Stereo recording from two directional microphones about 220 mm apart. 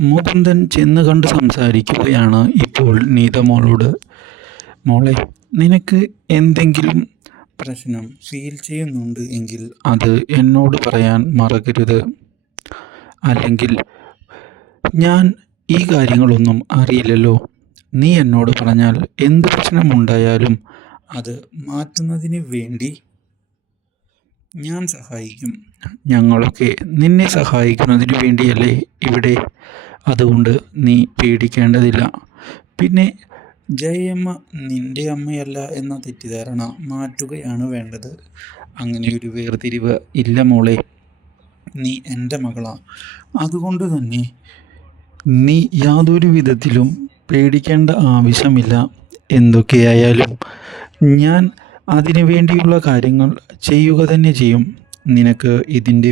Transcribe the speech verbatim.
മുകുന്ദൻ ചെന്ന് കണ്ട് സംസാരിക്കുകയാണ് ഇപ്പോൾ നീത മോളോട്. മോളെ, നിനക്ക് എന്തെങ്കിലും പ്രശ്നം ഫീൽ ചെയ്യുന്നുണ്ട് എങ്കിൽ അത് എന്നോട് പറയാൻ മറക്കരുത്. അല്ലെങ്കിൽ ഞാൻ ഈ കാര്യങ്ങളൊന്നും അറിയില്ലല്ലോ. നീ എന്നോട് പറഞ്ഞാൽ എന്ത് പ്രശ്നമുണ്ടായാലും അത് മാറ്റുന്നതിന് വേണ്ടി ഞാൻ സഹായിക്കും. ഞങ്ങളൊക്കെ നിന്നെ സഹായിക്കുന്നതിന് വേണ്ടിയല്ലേ ഇവിടെ. അതുകൊണ്ട് നീ പേടിക്കേണ്ടതില്ല. പിന്നെ ജയമ്മ നിൻ്റെ അമ്മയല്ല എന്ന തെറ്റിദ്ധാരണ മാറ്റുകയാണ് വേണ്ടത്. അങ്ങനെയൊരു വേർതിരിവ് ഇല്ല മോളെ. നീ എൻ്റെ മകളാണ്. അതുകൊണ്ട് തന്നെ നീ യാതൊരു വിധത്തിലും പേടിക്കേണ്ട ആവശ്യമില്ല. എന്തൊക്കെയായാലും ഞാൻ അതിനു വേണ്ടിയുള്ള കാര്യങ്ങൾ ചെയ്യുക തന്നെ ചെയ്യും. നിനക്ക് ഇതിൻ്റെ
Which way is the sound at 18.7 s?
50° right (ahead or behind).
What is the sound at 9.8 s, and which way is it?
Speech, 50° right (ahead or behind).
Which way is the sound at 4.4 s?
50° right (ahead or behind).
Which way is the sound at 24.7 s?
Centre (ahead or behind).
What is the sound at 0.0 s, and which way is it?
Speech, 45° right (ahead or behind).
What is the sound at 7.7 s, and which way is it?
Speech, centre (ahead or behind).